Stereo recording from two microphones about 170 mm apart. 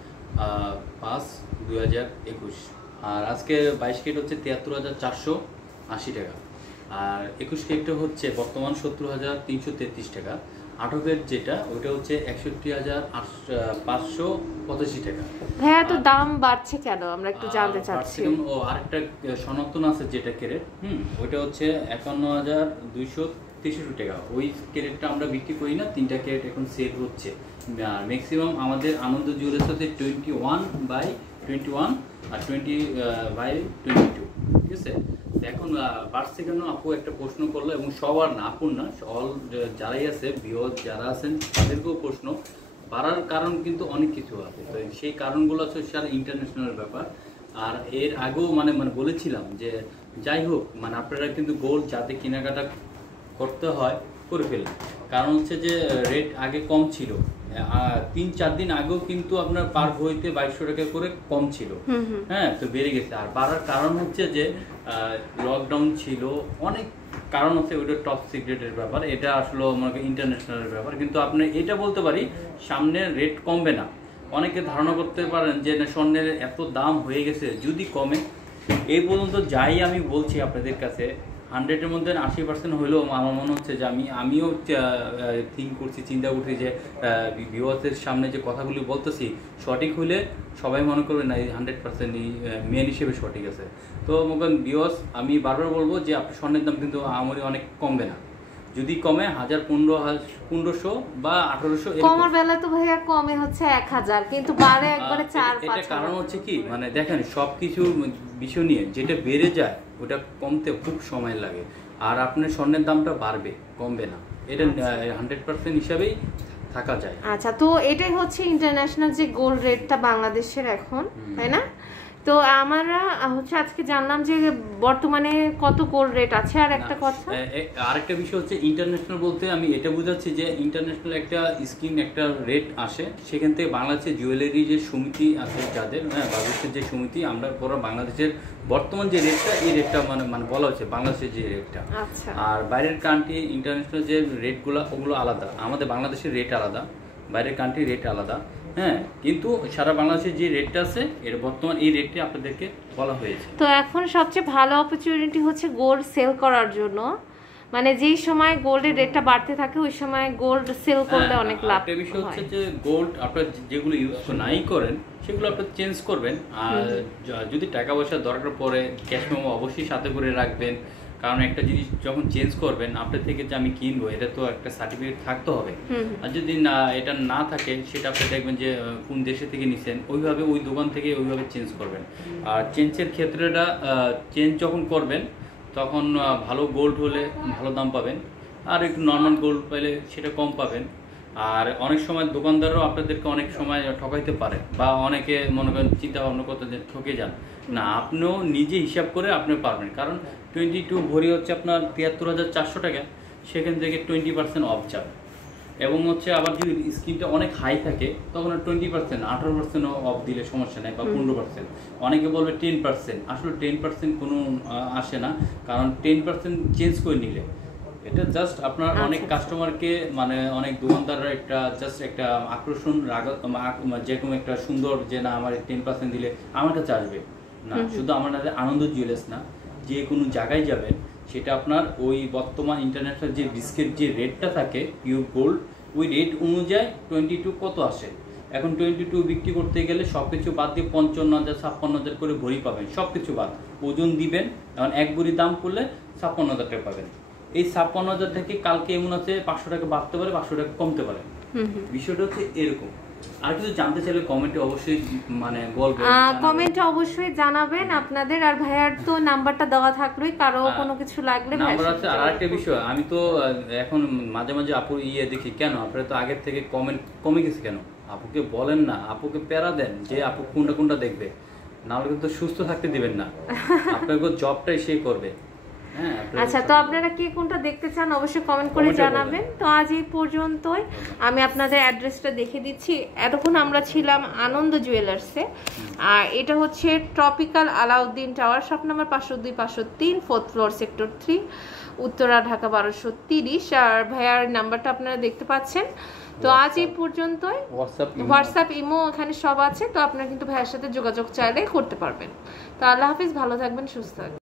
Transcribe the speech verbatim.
পাঁচ দুই হাজার একুশ। আর আজকে বাইশ কেট হচ্ছে তিয়াত্তর হাজার চারশো আশি টাকা। আর একুশ কেটটা হচ্ছে বর্তমান সত্তর হাজার তিনশো তেত্রিশ টাকা। আঠারো কেট যেটা ওইটা হচ্ছে একষট্টি হাজার পাঁচশো পঁচাশি টাকা। হ্যাঁ, তো দাম বাড়ছে কেন আমরা একটু জানতে চাচ্ছি। ও আরেকটা সনাতন আছে যেটা ক্যারেট, হুম ওইটা হচ্ছে একান্ন হাজার দুইশো তেষট্টি টাকা। ওই ক্যারেটটা আমরা বিক্রি করি না, তিনটা ক্যারেট এখন সেল হচ্ছে। ম্যাক্সিমাম আমাদের আনন্দ জুয়েলার্স হচ্ছে twenty one by twenty one R twenty by twenty two, ঠিক আছে। এখন বাড়ছে কেন আপু একটা প্রশ্ন করলো, এবং সবার না, আপুর না, অল যারাই আছে ভিউয়ার যারা আছেন তাদেরকেও প্রশ্ন। বাড়ার কারণ কিন্তু অনেক কিছু আছে, তো সেই কারণগুলো হচ্ছে সারা ইন্টারন্যাশনাল ব্যাপার। আর এর আগেও মানে মানে বলেছিলাম যে যাই হোক মানে আপনারা কিন্তু গোল্ড যাতে কেনাকাটা করতে হয় করে ফেলেন, কারণ হচ্ছে যে রেট আগে কম ছিল, তিন চার দিন আগেও কিন্তু আপনার পার ভরিতে বাইশশো টাকা করে কম ছিল, হ্যাঁ তো বেড়ে গেছে। আর বাড়ার কারণ হচ্ছে যে লকডাউন ছিল, অনেক কারণ হচ্ছে, ওইটা টপ সিক্রেটের ব্যাপার, এটা আসলে মনে করি ইন্টারন্যাশনাল ব্যাপার। কিন্তু আপনি এটা বলতে পারি সামনে রেট কমবে না। অনেকে ধারণা করতে পারেন যে স্বর্ণের এত দাম হয়ে গেছে, যদি কমে, এই পর্যন্ত যাই আমি বলছি আপনাদের কাছে হান্ড্রেডের মধ্যে আশি পার্সেন্ট হলেও আমার মনে হচ্ছে যে আমি আমিও থিঙ্ক করছি, চিন্তা করছি যে ভিউয়ারদের সামনে যে কথাগুলি বলতেছি সঠিক হলে সবাই মনে করবে না এই হান্ড্রেড পার্সেন্টই মেন হিসেবে সঠিক আছে। তো মনে ভিউয়ার্স আমি বারবার বলবো যে আপনার স্বর্ণের দাম কিন্তু আমারই অনেক কমবে না, যদি কমে হাজার পনেরো পনেরোশো বা আঠারোশো কমার বেলা তো ভাইয়া কমে হচ্ছে এক হাজার, কিন্তু বাড়ে একবারে চার পাঁচ। এটা কারণ হচ্ছে কি মানে দেখেন সবকিছু বিষয় নিয়ে যেটা বেড়ে যায় ওটা কমতে খুব সময় লাগে, আর আপনার স্বর্ণের দামটা বাড়বে কমবে না, এটা হান্ড্রেড পার্সেন্ট হিসাবেই থাকা যায়। আচ্ছা, তো এটাই হচ্ছে ইন্টারন্যাশনাল যে গোল্ড রেটটা বাংলাদেশের এখন, তাই না? তো আমরা হচ্ছে আজকে জানলাম যে বর্তমানে কত গোল্ড রেট আছে। আর একটা কথা, আরেকটা বিষয় হচ্ছে ইন্টারন্যাশনাল বলতে আমি এটা বুঝাচ্ছি যে ইন্টারন্যাশনাল একটা স্কিম একটা রেট আসে, সেখান থেকে বাংলাদেশের জুয়েলারি যে সমিতি আছে যাদের, হ্যাঁ বাংলাদেশের যে সমিতি, আমরা পুরো বাংলাদেশের বর্তমান যে রেটটা এই রেটটা মানে মানে বলা হচ্ছে বাংলাদেশের যে রেটটা। আর বাইরের কান্ট্রি ইন্টারন্যাশনাল যে রেটগুলো ওগুলো আলাদা, আমাদের বাংলাদেশের রেট আলাদা, বাইরের কান্ট্রি রেট আলাদা, হ্যাঁ কিন্তু সারা বাংলাদেশের যে রেটটা আছে এর বর্তমান এই রেটটি আপনাদেরকে বলা হয়েছে। তো এখন সবচেয়ে ভালো অপরচুনিটি হচ্ছে গোল্ড সেল করার জন্য, মানে যেই সময় গোল্ডের রেটটা বাড়তে থাকে ওই সময় গোল্ড সেল করলে অনেক লাভ। একটা বিষয় হচ্ছে যে গোল্ড আপনারা যেগুলো ইউজ নাই করেন সেগুলো আপনি চেঞ্জ করবেন, আর যদি টাকা পয়সা দরকার পড়ে ক্যাশ মেমো অবশ্যই সাথে করে রাখবেন, কারণ একটা জিনিস যখন চেঞ্জ করবেন আপনার থেকে যে আমি কিনবো এটা তো একটা সার্টিফিকেট থাকতে হবে, আর যদি না এটা না থাকে সেটা আপনি দেখবেন যে কোন দেশে থেকে নিছেন ওইভাবে ওই দোকান থেকে ওইভাবে চেঞ্জ করবেন। আর চেঞ্জের ক্ষেত্রেটা চেঞ্জ যখন করবেন তখন ভালো গোল্ড হলে ভালো দাম পাবেন, আর একটু নর্মাল গোল্ড পাইলে সেটা কম পাবেন। আর অনেক সময় দোকানদারও আপনাদেরকে অনেক সময় ঠকাইতে পারে, বা অনেকে মনে করেন চিন্তা ভাবনা করতে যে ঠকে যান, না আপনিও নিজে হিসাব করে আপনি পারবেন, কারণ টোয়েন্টি টু ভরি হচ্ছে আপনার তিয়াত্তর হাজার চারশো টাকা, সেখান থেকে টোয়েন্টি পার্সেন্ট অফ যাবে, এবং হচ্ছে আবার যদি স্কিনটা অনেক হাই থাকে তখন টোয়েন্টি পার্সেন্ট আঠারো পার্সেন্টও অফ দিলে সমস্যা নেই, বা পনেরো পার্সেন্ট, অনেকে বলবে টেন পার্সেন্ট, আসলে টেন পার্সেন্ট কোনো আসে না, কারণ টেন পার্সেন্ট চেঞ্জ করে নিলে এটা জাস্ট আপনার অনেক কাস্টমারকে মানে অনেক দোকানদাররা একটা জাস্ট একটা আকর্ষণ যেরকম একটা সুন্দর যে না আমার টেন পার্সেন্ট দিলে আমার কাছে আসবে না, শুধু আমার কাছে আনন্দ জুয়েলার্স না, যে কোনো জায়গায় যাবেন সেটা আপনার ওই বর্তমান ইন্টারন্যাশনাল যে বিস্কেট যে রেটটা থাকে পিওর গোল্ড ওই রেট অনুযায়ী টোয়েন্টি টু কত আসে, এখন টোয়েন্টি টু বিক্রি করতে গেলে সব কিছু বাদ দিয়ে পঞ্চান্ন হাজার ছাপ্পান্ন হাজার করে ভরি পাবেন, সব কিছু বাদ ওজন দিবেন, এখন এক ভরি দাম করলে ছাপ্পান্ন হাজার টাকা পাবেন। এই ছাপ্পান্ন হাজার থেকে কালকে এমন আছে পাঁচশো টাকা বাড়তে পারে, পাঁচশো টাকা কমতে পারে, বিষয়টা হচ্ছে এরকম। আর কিছু জানতে চাইলে কমেন্টে অবশ্যই মানে বলবেন, কমেন্টে অবশ্যই জানাবেন আপনাদের। আর ভাইয়ার তো নাম্বারটা দেওয়া থাকলোই, কারো কোনো কিছু লাগলে নাম্বার আছে। আর আরেকটা বিষয়, আমি তো এখন মাঝে মাঝে আপুর ইয়ে দেখি, কেন আপনারা তো আগের থেকে কমেন্ট কমে গেছে কেন, আপুকে বলেন না, আপুকে প্যারা দেন যে আপু কোনটা কোনটা দেখবে, নাহলে কিন্তু সুস্থ থাকতে দিবেন না, আপনার জবটাই সে করবে। আচ্ছা, তো আপনারা কি কোনটা দেখতে চান অবশ্যই কমেন্ট করে জানাবেন। তো আজ এই পর্যন্তই, আমি আপনাদের অ্যাড্রেসটা দেখে দিচ্ছি। এতক্ষণ আমরা ছিলাম আনন্দ জুয়েলার্সে, আর এটা হচ্ছে tropical Alauddin tower, shop number পাঁচশো দুই পাঁচশো তিন, fourth floor, sector three, Uttara, Dhaka বারোশো তিরিশ। আর ভাইয়ার নাম্বারটা আপনারা দেখতে পাচ্ছেন। তো আজ এই পর্যন্তই, হোয়াটসঅ্যাপ ইমো এখানে সব আছে, তো আপনারা কিন্তু ভাইয়ের সাথে যোগাযোগ চাইলে করতে পারবেন। তো আল্লাহ হাফিজ, ভালো থাকবেন, সুস্থ থাকবেন।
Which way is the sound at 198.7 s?
5° right (ahead or behind).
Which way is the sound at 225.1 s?
Centre (ahead or behind).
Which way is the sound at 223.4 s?
5° left (ahead or behind).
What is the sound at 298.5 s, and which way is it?
A woman's voice, 65° left (ahead or behind).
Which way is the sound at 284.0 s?
10° left (ahead or behind).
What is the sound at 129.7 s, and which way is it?
Speech, 10° left (ahead or behind).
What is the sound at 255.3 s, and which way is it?
A man's voice, 5° right (ahead or behind).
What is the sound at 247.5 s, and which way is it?
A man's voice, 5° left (ahead or behind).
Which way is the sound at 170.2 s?
Centre (ahead or behind).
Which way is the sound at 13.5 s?
Centre (ahead or behind).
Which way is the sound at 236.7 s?
Centre (ahead or behind).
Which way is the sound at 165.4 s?
Centre (ahead or behind).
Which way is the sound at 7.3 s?
5° left (ahead or behind).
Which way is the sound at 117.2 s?
15° left (ahead or behind).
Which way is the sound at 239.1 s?
Centre (ahead or behind).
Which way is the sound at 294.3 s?
60° left (ahead or behind).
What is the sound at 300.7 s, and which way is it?
A woman's voice, centre (ahead or behind).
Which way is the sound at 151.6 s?
5° right (ahead or behind).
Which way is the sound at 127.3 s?
5° left (ahead or behind).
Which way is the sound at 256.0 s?
10° left (ahead or behind).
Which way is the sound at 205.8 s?
Centre (ahead or behind).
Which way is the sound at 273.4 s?
10° left (ahead or behind).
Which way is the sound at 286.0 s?
55° left (ahead or behind).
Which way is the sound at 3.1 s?
Centre (ahead or behind).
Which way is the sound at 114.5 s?
10° left (ahead or behind).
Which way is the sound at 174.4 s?
Centre (ahead or behind).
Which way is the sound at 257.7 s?
10° left (ahead or behind).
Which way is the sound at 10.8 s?
5° left (ahead or behind).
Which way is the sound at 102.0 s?
25° left (ahead or behind).